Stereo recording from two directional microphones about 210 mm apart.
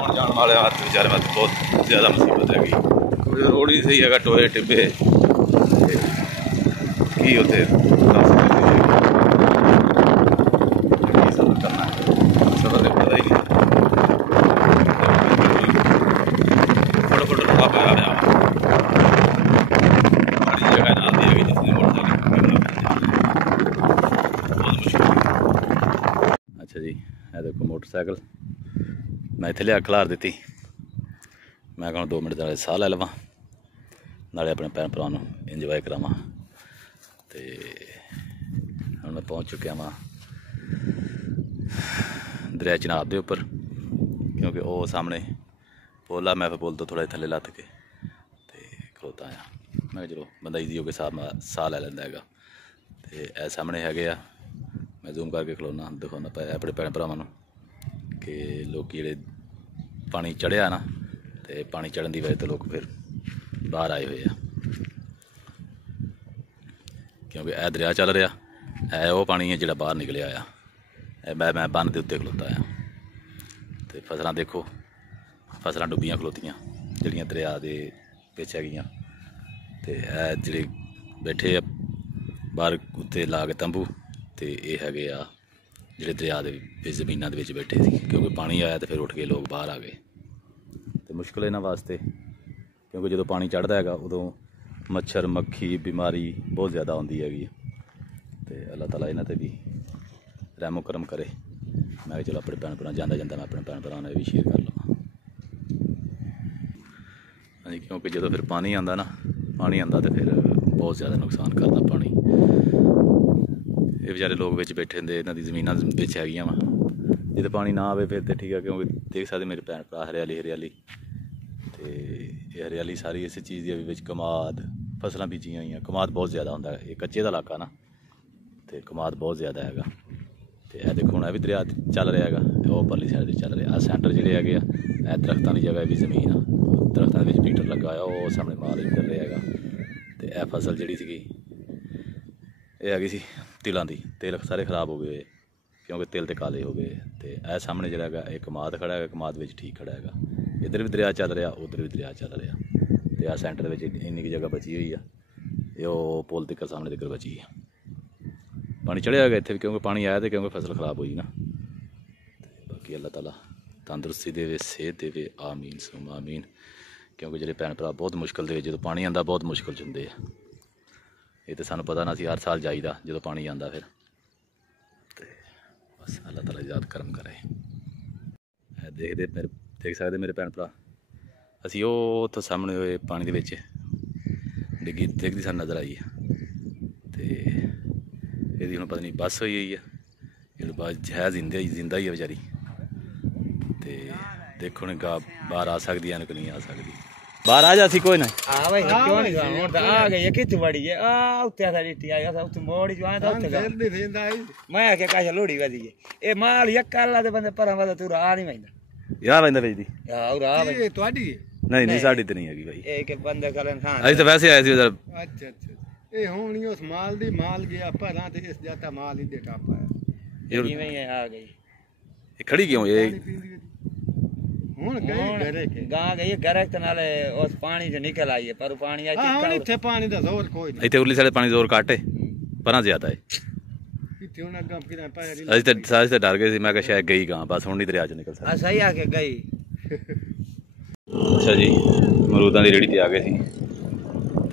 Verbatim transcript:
आने जाने वाले हाथ बेचारे में बहुत ज़्यादा मुसीबत हैगी। रोड ही सही है, टोए टिब्बे की होते सफर करना है, सफर तो पता ही नहीं। फटोफट रुका पे आ रहा बड़ी जगह ना दी है जितनी मोटरसाइकिल बहुत मुश्किल। अच्छा जी, ये देखो मोटरसाइकिल मैं इत्थे लिया खलार दी। मैं कहना दो मिनट नाले साह लै लवां, नाले अपने भैन भरा इंजॉय करावां। तो हुण मैं पहुँच चुकिया वां दरिया चिनाब के उपर, क्योंकि वो सामने पुल आ, मैं फिर पुल तो थोड़ा थले लत्थ के तो खलोता आया। मैं चलो बंदा ईजी हो के साह साह लै लैंदा हैगा। तो ए सामने हैगे आ, मैं जूम करके खलोना दिखाना पाया अपने भैन भरावां कि लोग जिहड़े पानी चढ़िया ना, तो पानी चढ़न की वजह तो लोग फिर बाहर आए हुए हैं, क्योंकि यह दरिया चल रहा है, वो पानी है जो बाहर निकलिया आया। मैं मैं बन के उत्ते खलोता आया। तो फसलां देखो, फसलां डुब्बियां खलोतियां जिहड़ियां दरिया के पिछ हैगियां। तो यह जिहड़े बैठे आ बाहर उत्ते ला के तंबू, तो ये हैगे आ जिहड़े दरिया के जमीनों के बैठे थे, क्योंकि पानी आया तो फिर उठ के लोग बाहर आ गए। तो मुश्किल इन्हां वास्ते, क्योंकि जो पानी चढ़ता है उदों मच्छर मक्खी बीमारी बहुत ज़्यादा आती हैगी। तो अल्लाह ताला इन्हां ते भी रहमो करम करे। मैं चलो अपने भैन भरा जाता जाता मैं अपने भैन भरा ने भी शेयर कर लवां। हाँ जी, क्योंकि जो फिर पानी आता ना, पानी आता तो फिर बहुत ज़्यादा नुकसान करता पानी। ये बेचारे लोग बिच बैठे होंदे, इन्हां दी ज़मीनां बिच हैगियां वा, जो पानी ना आवे फिर तो ठीक है, क्योंकि देख सकते मेरे भैन भरा हरियाली हरियाली। तो ये हरियाली सारी इस चीज़ की भी कमाद फसलां बीजियां हुई, कमाद बहुत ज़्यादा होंदा है। ये कच्चे दा इलाका ना, तो कमाद बहुत ज़्यादा हैगा। तो यह देखो हुण भी दरिया चल रहा है, वो परली साइड चल रहा। सेंटर जिहड़े हैगे आ दरख्तां दी जगह भी जमीन आ, दरख्तां दे विच मीटर लगा होया, वो सामने माल ही कर रहा है। तो यह फसल जिहड़ी सीगी ये हैगी सी तिलां दी, तिल सारे खराब हो गए क्योंकि तिल तो काले हो गए। तो यह सामने जिहड़ा हैगा एक कमाद खड़ा है, कमाद विच ठीक खड़ा है। इधर भी दरिया चल रहा, उधर भी दरिया चल रहा। तो आ सेंटर में इन्नी की जगह बची हुई है, वो पुल तक सामने तक बची है। पानी चढ़िया गया इत्थे, क्योंकि पानी आया तो क्योंकि फसल खराब हुई ना। बाकी अल्लाह ताला तंदुरुस्ती देवे, सेहत देवे, आमीन सुम आमीन। क्योंकि जो भैन भरा बहुत मुश्किल दे जो पानी आता बहुत मुश्किल च हुंदे। ये तो सानू पता ना सी, हर साल जाईदा जो पानी आता फिर। तो बस अल्लाह ताला याद करम करे। देखते मेरे देख सकते मेरे भैन भरा, असी वो तो सामने हुए पानी के विच डिग्गी दिखती सन नज़र आई है। तो यदि हम पता नहीं बस हुई हुई है, ये बाद है जिंदा ही जिंदा ही है बेचारी। तो देखो ने गा बाहर आ सकती है कि नहीं आ सकती, बाहर आ जाती कोई ना। हां भाई क्यों नहीं हुण आ गई है कित्थे बड़ी है आ उत्ते सारी टी आया सब उत्ते मोड़ी जो आंदा उत्ते जल्दी थींदा है। मैं के काश लोड़ी वदी है ए माल यक्काला दे बंदे परां वादा तू राह नहीं वैंदा यार वैंदा वेचदी यार राह भाई ਤੁਹਾਡੀ नहीं नहीं साड़ी तो नहीं हैगी भाई ए के बंदे कलन खान अभी तो वैसे आए थे जरा। अच्छा अच्छा ए होनी उस माल दी माल गया परां ते इस जाता माल ही दे टापा है ये में आ गई ये खड़ी क्यों ये हुन गई घरे के गा गई घरे ते नाले उस पानी से निकल आई है पर पानी आई हां इथे पानी दा जोर कोई नहीं इथे उरली साइड पानी जोर काटे परां ज्यादा है इथे उन अगम किना पाया आज ते साज ते डर गए सी मैं कहा शायद गई गां बस हुन नहीं दरिया च निकल सकती। सही आके गई। अच्छा जी मरूदां दी रेड़ी ते आ गए सी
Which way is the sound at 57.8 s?
Centre (ahead or behind).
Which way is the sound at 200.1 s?
45° right (ahead or behind).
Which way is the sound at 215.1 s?
50° right (ahead or behind).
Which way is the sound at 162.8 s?
10° left (ahead or behind).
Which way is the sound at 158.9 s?
Centre (ahead or behind).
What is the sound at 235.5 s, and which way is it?
Speech, centre (ahead or behind).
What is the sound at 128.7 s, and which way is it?
Speech, 5° left (ahead or behind).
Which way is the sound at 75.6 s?
Centre (ahead or behind).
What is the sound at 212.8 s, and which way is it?
A man's voice, 40° right (ahead or behind).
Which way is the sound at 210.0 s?
45° right (ahead or behind).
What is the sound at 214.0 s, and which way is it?
A man's voice, centre (ahead or behind).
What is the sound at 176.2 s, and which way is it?
Speech, centre (ahead or behind).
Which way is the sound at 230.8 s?
Centre (ahead or behind).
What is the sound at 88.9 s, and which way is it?
Speech, 5° left (ahead or behind).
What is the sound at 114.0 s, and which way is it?
Speech, centre (ahead or behind).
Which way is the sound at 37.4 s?
Centre (ahead or behind).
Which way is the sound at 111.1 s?
5° right (ahead or behind).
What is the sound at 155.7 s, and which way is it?
Speech, 10° left (ahead or behind).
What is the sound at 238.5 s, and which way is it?
Speech, 50° right (ahead or behind).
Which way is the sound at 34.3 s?
5° right (ahead or behind).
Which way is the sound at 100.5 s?
5° left (ahead or behind).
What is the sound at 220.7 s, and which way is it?
Speech, 45° right (ahead or behind).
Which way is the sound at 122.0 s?
Centre (ahead or behind).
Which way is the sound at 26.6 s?
Centre (ahead or behind).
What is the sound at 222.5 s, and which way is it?
Speech, 5° right (ahead or behind).